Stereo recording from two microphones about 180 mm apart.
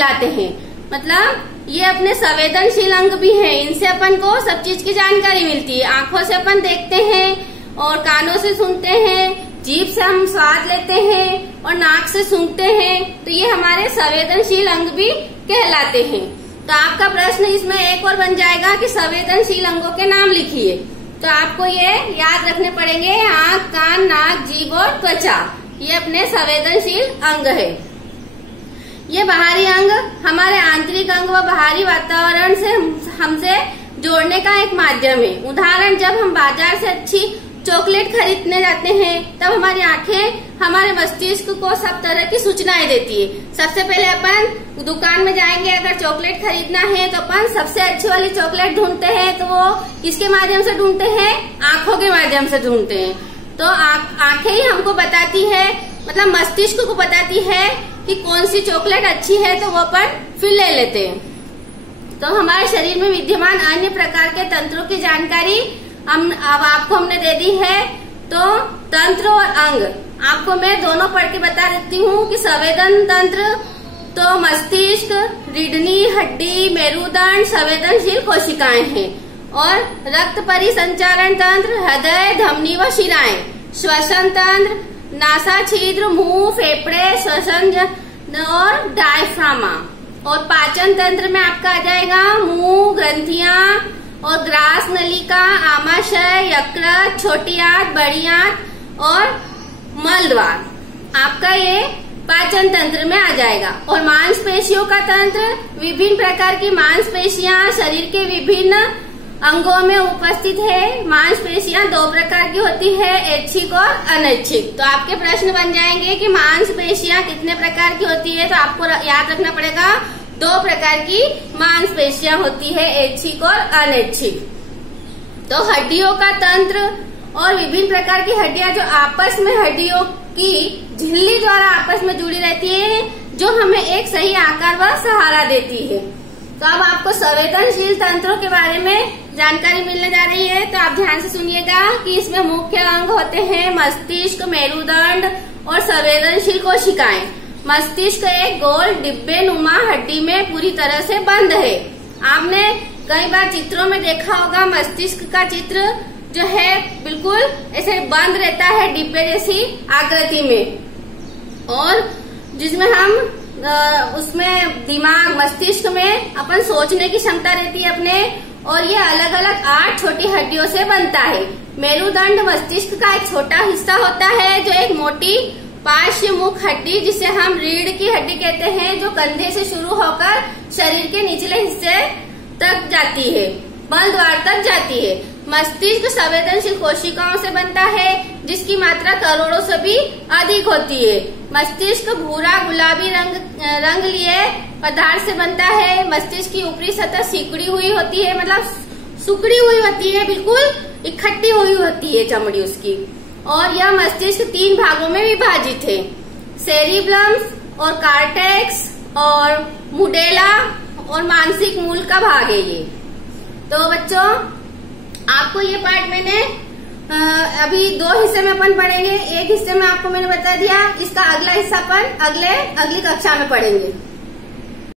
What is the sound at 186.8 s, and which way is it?
A woman's voice, 10° right (ahead or behind).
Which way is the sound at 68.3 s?
10° right (ahead or behind).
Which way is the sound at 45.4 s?
55° right (ahead or behind).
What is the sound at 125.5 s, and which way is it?
A woman's voice, centre (ahead or behind).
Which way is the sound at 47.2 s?
5° right (ahead or behind).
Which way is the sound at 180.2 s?
15° right (ahead or behind).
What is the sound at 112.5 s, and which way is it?
A woman's voice, 10° right (ahead or behind).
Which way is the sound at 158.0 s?
Centre (ahead or behind).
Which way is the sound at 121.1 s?
Centre (ahead or behind).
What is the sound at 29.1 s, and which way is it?
A woman's voice, centre (ahead or behind).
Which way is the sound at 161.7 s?
Centre (ahead or behind).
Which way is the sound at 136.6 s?
15° right (ahead or behind).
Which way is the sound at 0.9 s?
10° right (ahead or behind).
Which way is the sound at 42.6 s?
Centre (ahead or behind).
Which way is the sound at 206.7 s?
10° right (ahead or behind).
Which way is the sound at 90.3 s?
10° right (ahead or behind).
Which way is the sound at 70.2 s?
10° right (ahead or behind).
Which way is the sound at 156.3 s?
5° left (ahead or behind).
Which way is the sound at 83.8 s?
5° left (ahead or behind).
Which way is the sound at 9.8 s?
10° right (ahead or behind).